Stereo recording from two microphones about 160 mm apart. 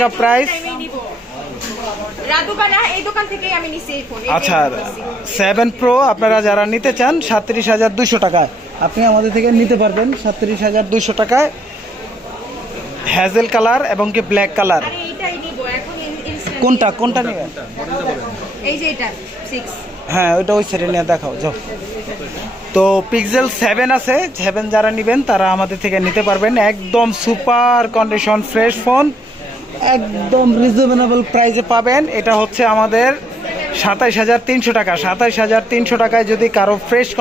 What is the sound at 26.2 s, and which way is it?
Speech, 10° left (ahead or behind).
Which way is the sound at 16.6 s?
55° right (ahead or behind).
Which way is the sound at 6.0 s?
15° left (ahead or behind).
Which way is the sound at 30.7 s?
85° right.